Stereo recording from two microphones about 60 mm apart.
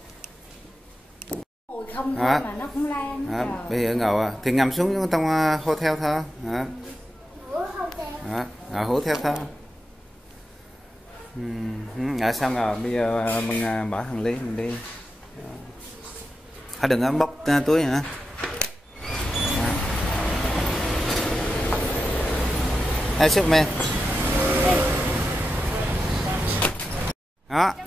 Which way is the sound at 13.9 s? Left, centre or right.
Centre.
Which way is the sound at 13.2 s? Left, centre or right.
Left.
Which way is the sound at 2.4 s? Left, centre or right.
Left.